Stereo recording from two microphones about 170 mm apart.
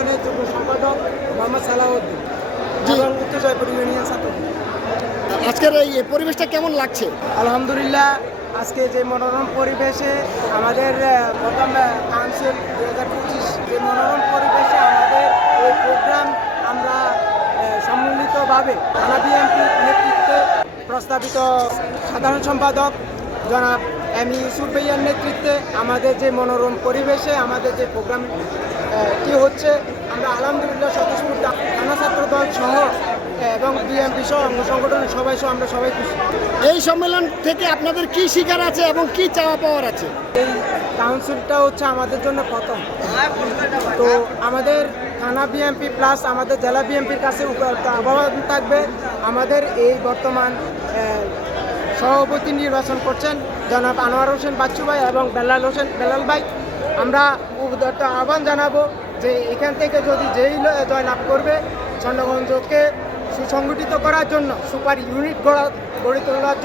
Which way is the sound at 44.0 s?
30° right (ahead or behind).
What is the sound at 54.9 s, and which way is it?
Speech, 5° left (ahead or behind).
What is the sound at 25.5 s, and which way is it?
Speech, 10° right (ahead or behind).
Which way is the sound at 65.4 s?
5° right (ahead or behind).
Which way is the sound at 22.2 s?
10° right (ahead or behind).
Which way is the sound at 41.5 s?
10° right (ahead or behind).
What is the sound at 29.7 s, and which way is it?
Speech, 5° right (ahead or behind).